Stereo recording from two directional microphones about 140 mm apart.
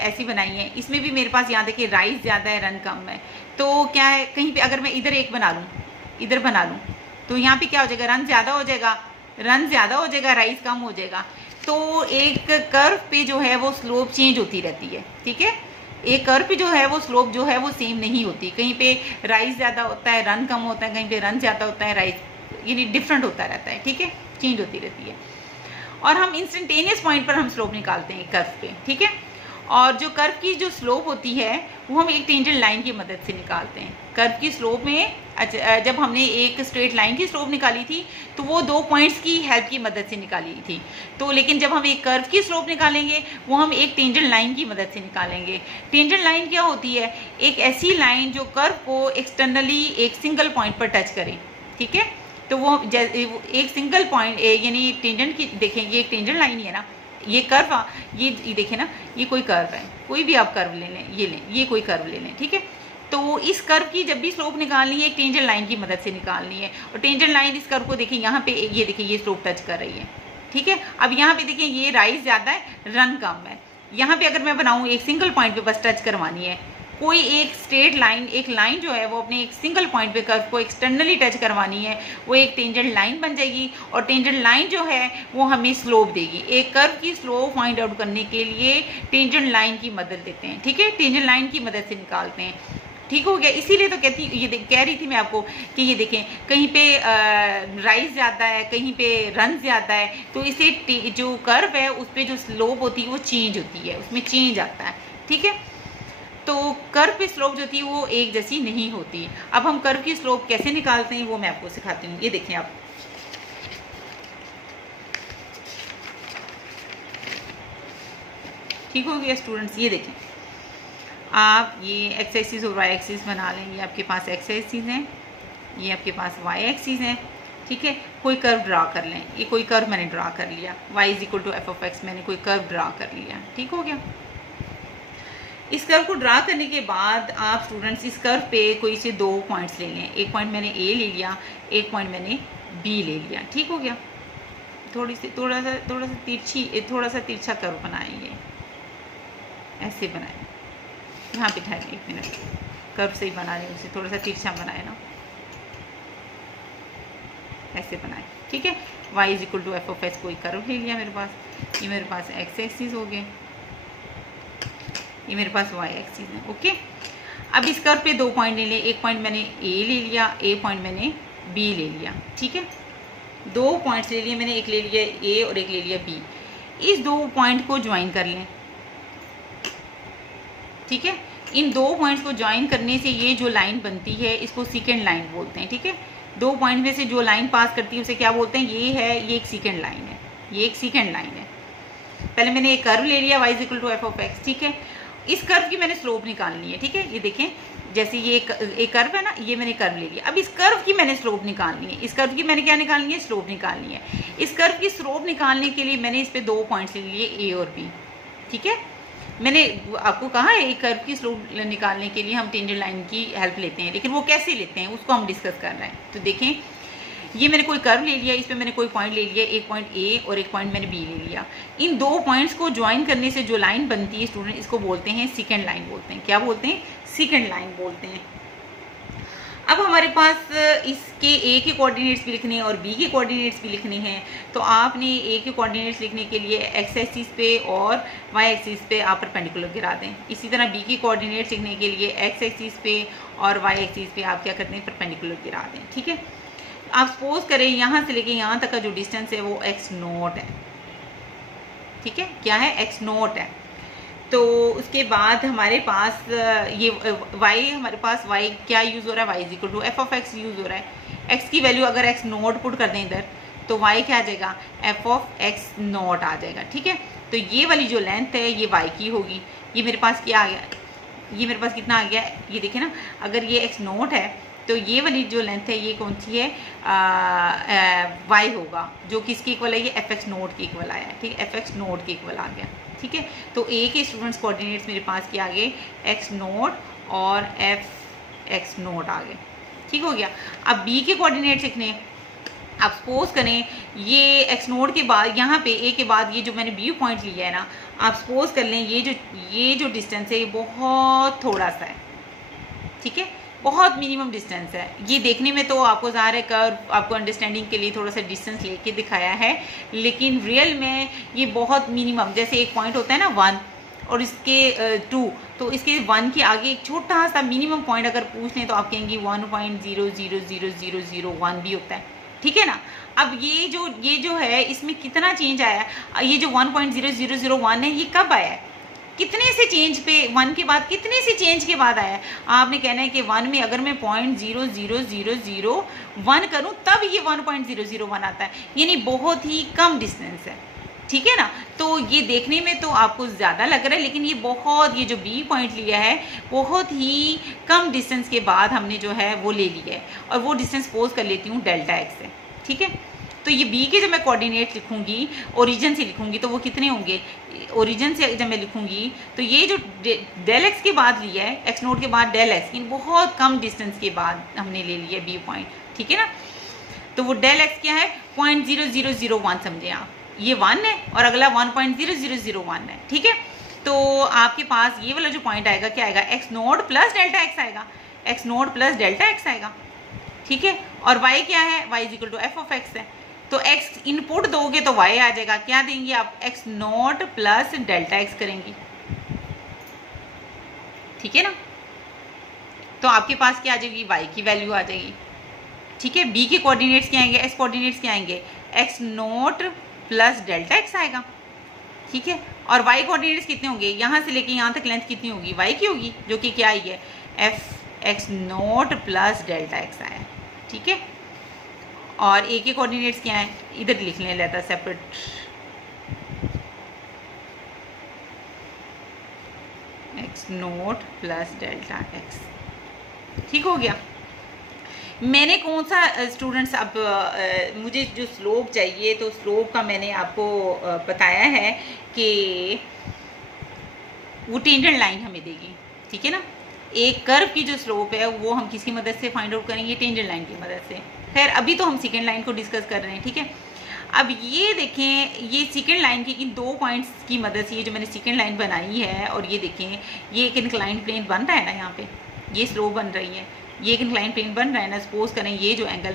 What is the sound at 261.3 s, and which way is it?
A woman's voice, 5° right (ahead or behind).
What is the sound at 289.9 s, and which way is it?
A woman's voice, 10° right (ahead or behind).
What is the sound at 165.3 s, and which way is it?
A woman's voice, 15° right (ahead or behind).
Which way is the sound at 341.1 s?
10° right (ahead or behind).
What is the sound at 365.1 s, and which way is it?
A woman's voice, 5° right (ahead or behind).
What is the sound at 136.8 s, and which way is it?
A woman's voice, 15° right (ahead or behind).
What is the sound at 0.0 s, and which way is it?
A woman's voice, 10° right (ahead or behind).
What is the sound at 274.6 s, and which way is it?
A woman's voice, 10° right (ahead or behind).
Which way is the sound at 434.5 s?
5° right (ahead or behind).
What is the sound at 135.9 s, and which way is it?
A woman's voice, 15° right (ahead or behind).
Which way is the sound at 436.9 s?
5° right (ahead or behind).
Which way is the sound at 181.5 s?
10° right (ahead or behind).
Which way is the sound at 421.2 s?
5° right (ahead or behind).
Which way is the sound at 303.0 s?
10° right (ahead or behind).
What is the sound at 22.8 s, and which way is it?
A woman's voice, 10° right (ahead or behind).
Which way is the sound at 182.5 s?
10° right (ahead or behind).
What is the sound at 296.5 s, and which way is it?
A woman's voice, 5° right (ahead or behind).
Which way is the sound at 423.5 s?
5° right (ahead or behind).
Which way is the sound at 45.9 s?
10° right (ahead or behind).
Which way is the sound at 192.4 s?
10° right (ahead or behind).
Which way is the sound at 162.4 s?
10° right (ahead or behind).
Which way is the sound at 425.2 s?
5° right (ahead or behind).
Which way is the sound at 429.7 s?
5° right (ahead or behind).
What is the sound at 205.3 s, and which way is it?
A woman's voice, 10° right (ahead or behind).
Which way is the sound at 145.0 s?
10° right (ahead or behind).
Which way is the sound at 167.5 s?
10° right (ahead or behind).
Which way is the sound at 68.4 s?
10° right (ahead or behind).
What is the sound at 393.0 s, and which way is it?
A woman's voice, centre (ahead or behind).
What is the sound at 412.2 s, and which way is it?
A woman's voice, 5° right (ahead or behind).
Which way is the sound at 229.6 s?
10° right (ahead or behind).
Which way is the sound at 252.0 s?
5° right (ahead or behind).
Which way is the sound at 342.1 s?
10° right (ahead or behind).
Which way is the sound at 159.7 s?
10° right (ahead or behind).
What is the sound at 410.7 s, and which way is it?
Speech, 5° right (ahead or behind).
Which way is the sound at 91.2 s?
10° right (ahead or behind).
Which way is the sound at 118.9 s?
10° right (ahead or behind).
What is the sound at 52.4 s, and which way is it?
A woman's voice, 10° right (ahead or behind).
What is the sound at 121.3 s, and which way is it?
A woman's voice, 10° right (ahead or behind).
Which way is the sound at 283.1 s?
10° right (ahead or behind).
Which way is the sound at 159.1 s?
10° right (ahead or behind).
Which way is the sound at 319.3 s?
10° right (ahead or behind).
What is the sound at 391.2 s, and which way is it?
A woman's voice, 5° left (ahead or behind).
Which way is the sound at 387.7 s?
5° right (ahead or behind).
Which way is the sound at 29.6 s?
10° right (ahead or behind).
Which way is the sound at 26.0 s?
10° right (ahead or behind).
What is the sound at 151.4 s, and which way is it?
A woman's voice, 10° right (ahead or behind).